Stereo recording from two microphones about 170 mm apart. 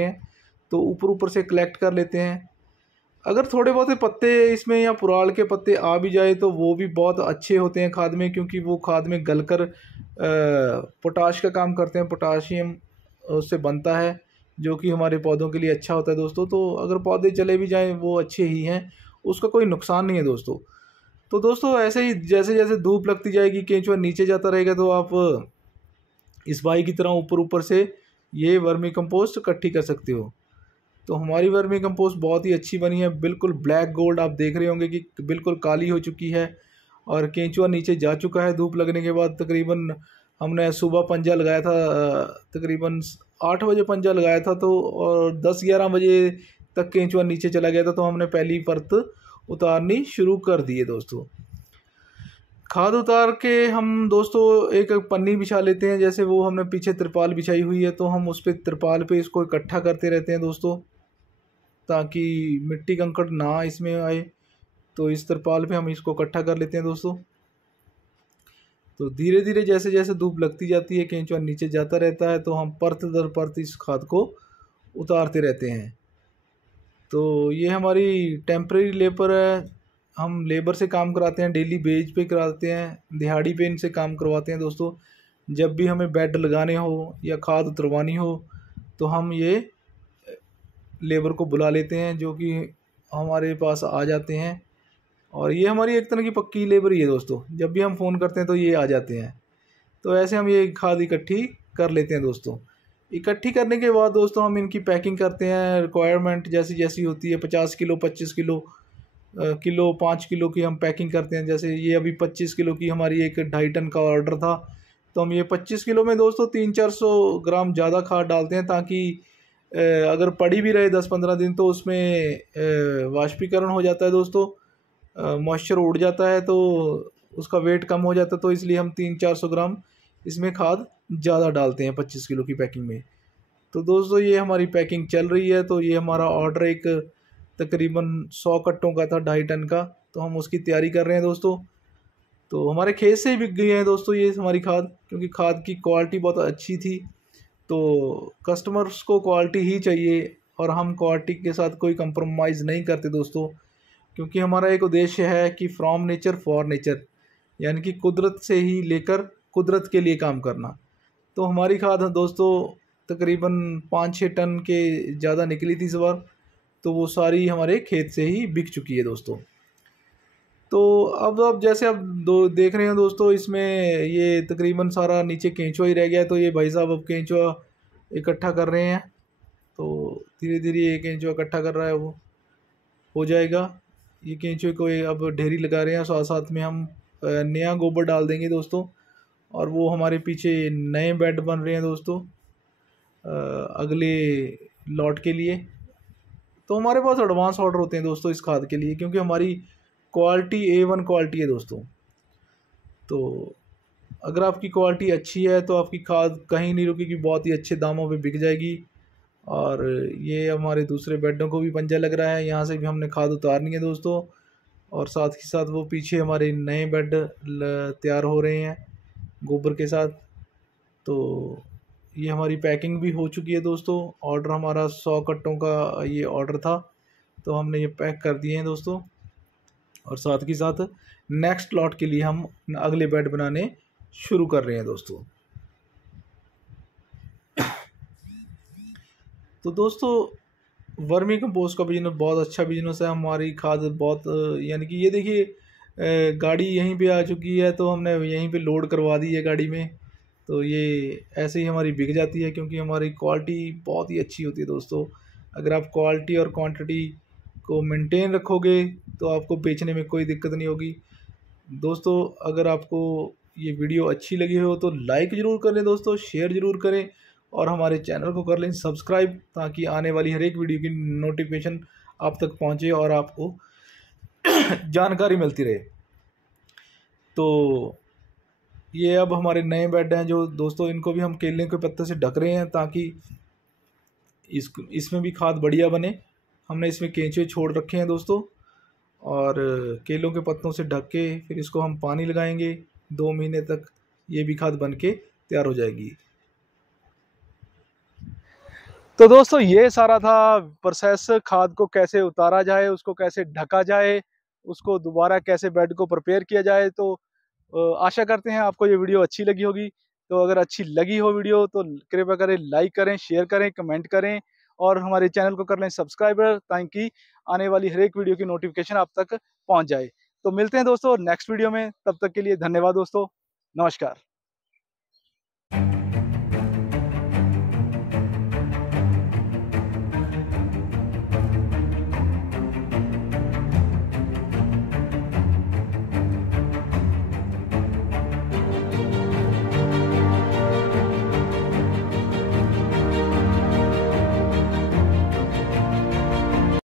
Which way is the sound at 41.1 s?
Centre (ahead or behind).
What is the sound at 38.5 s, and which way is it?
Speech, 5° left (ahead or behind).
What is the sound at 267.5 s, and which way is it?
Speech, 15° right (ahead or behind).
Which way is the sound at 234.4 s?
5° left (ahead or behind).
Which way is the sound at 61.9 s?
Centre (ahead or behind).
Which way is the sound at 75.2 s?
5° left (ahead or behind).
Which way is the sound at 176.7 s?
15° right (ahead or behind).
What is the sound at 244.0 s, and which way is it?
Speech, 15° right (ahead or behind).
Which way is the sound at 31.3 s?
5° left (ahead or behind).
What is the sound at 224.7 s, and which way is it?
Speech, 5° left (ahead or behind).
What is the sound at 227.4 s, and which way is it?
Speech, 10° right (ahead or behind).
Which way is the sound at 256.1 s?
Centre (ahead or behind).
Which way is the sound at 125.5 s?
15° right (ahead or behind).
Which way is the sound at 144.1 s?
10° right (ahead or behind).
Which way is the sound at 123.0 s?
15° right (ahead or behind).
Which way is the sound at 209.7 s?
5° right (ahead or behind).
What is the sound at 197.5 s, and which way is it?
Speech, 10° right (ahead or behind).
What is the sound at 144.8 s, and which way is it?
Speech, 5° left (ahead or behind).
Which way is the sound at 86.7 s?
15° right (ahead or behind).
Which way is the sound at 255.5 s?
Centre (ahead or behind).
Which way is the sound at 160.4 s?
15° right (ahead or behind).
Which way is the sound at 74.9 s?
15° right (ahead or behind).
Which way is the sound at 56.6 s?
5° left (ahead or behind).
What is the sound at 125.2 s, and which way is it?
Speech, centre (ahead or behind).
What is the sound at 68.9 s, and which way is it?
Speech, 5° left (ahead or behind).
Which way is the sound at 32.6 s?
5° left (ahead or behind).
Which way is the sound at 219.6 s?
5° left (ahead or behind).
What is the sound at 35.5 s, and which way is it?
Speech, 15° right (ahead or behind).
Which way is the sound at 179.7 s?
15° right (ahead or behind).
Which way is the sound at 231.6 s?
10° right (ahead or behind).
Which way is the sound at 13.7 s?
15° right (ahead or behind).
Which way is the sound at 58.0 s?
10° right (ahead or behind).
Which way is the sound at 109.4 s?
Centre (ahead or behind).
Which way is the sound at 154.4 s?
Centre (ahead or behind).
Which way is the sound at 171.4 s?
Centre (ahead or behind).